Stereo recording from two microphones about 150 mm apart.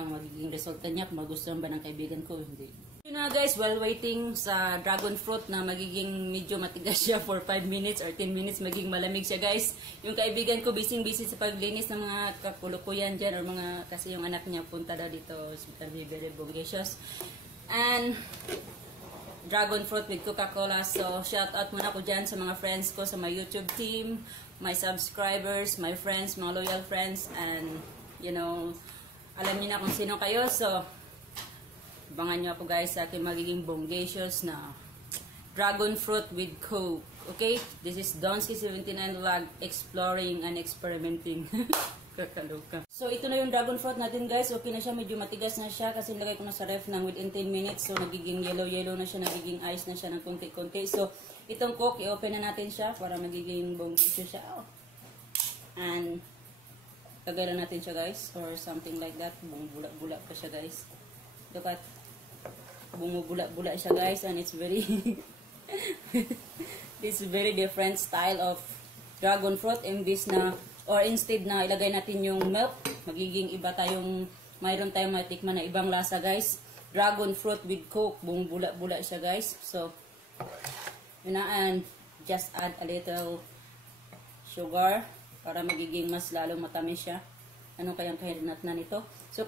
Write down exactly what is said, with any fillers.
magiging resulta niya, kung magustuhan ba ng kaibigan ko, hindi. Yun na guys, while waiting sa dragon fruit na magiging medyo matigas siya for five minutes or ten minutes, magiging malamig siya guys. Yung kaibigan ko busy-busy sa paglinis ng mga kakulukuyan dyan, or mga, kasi yung anak niya punta daw dito, hospital, very bogacious. And dragon fruit with Coca-Cola. So shout out muna ko dyan sa mga friends ko, sa my YouTube team, my subscribers, my friends, mga loyal friends, and you know, alam niyo na kung sino kayo. So abangan nyo ako guys sa aking magiging bongacious na dragon fruit with Coke. Okay? This is Donsky seventy-nine Vlog, exploring and experimenting. Kakaloka. So ito na yung dragon fruit natin guys. Okay na siya, medyo matigas na siya kasi nilagay ko na sa ref ng within ten minutes. So nagiging yellow-yellow na siya, nagiging ice na siya ng konti-konti. So itong Coke, i-open na natin siya para magiging bongacious siya. Oh. And tagay na natin siya guys, or something like that. Bumubula-bula pa siya guys. Look at, bumubula-bula siya guys, and it's very it's very different style of dragon fruit. Imbis na, or instead na ilagay natin yung milk, magiging iba tayong, mayroon tayong matikman na ibang lasa guys. Dragon fruit with Coke, bumubula-bula siya guys. So yun na, and just add a little sugar para magiging mas lalong matamis siya. Ano kayang kahinat na nito? So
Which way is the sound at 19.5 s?
25° right (ahead or behind).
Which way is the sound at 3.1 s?
25° right (ahead or behind).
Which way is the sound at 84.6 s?
20° right (ahead or behind).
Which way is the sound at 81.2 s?
25° right (ahead or behind).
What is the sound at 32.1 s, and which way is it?
A woman's voice, 25° right (ahead or behind).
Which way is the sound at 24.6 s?
25° right (ahead or behind).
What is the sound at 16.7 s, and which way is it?
A woman's voice, 25° right (ahead or behind).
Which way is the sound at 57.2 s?
20° right (ahead or behind).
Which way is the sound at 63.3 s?
20° right (ahead or behind).